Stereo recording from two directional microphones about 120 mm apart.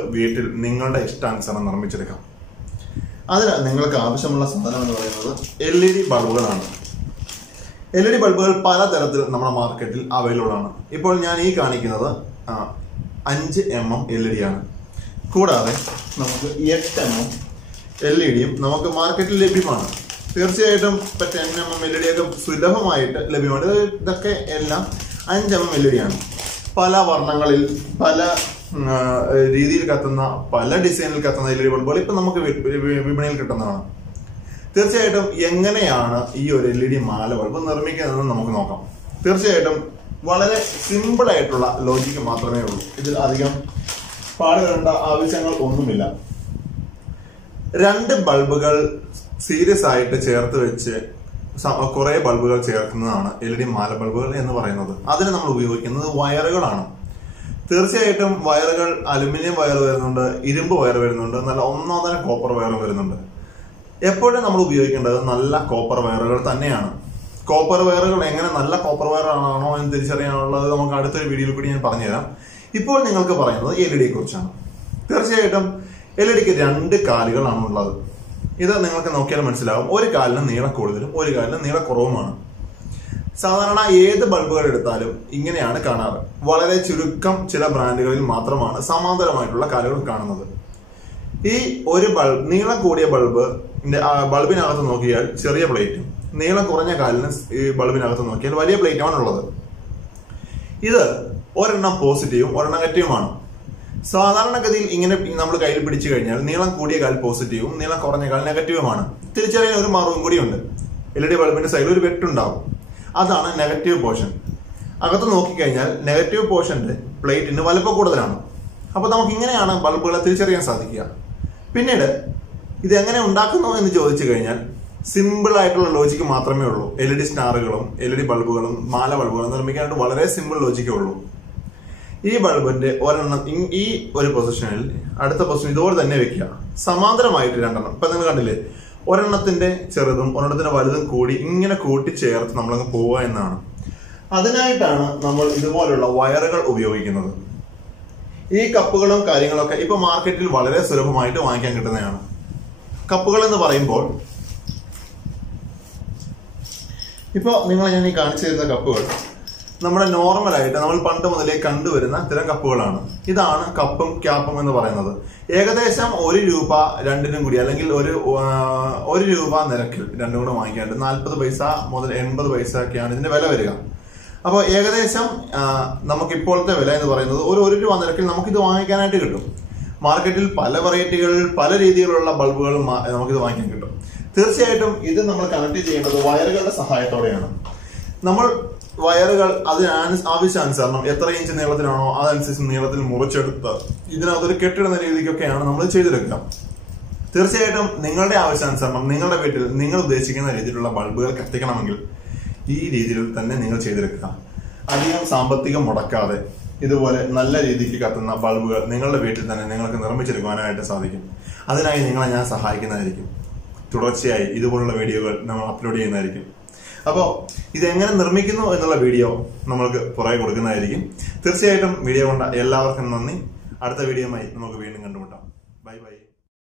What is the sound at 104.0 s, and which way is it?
A man's voice, 15° right (ahead or behind).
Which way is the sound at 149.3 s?
15° right (ahead or behind).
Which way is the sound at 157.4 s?
20° right (ahead or behind).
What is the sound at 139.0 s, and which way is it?
A man's voice, 20° right (ahead or behind).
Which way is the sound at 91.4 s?
20° right (ahead or behind).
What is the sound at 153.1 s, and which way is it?
Speech, 10° right (ahead or behind).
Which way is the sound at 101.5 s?
15° right (ahead or behind).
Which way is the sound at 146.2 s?
25° right (ahead or behind).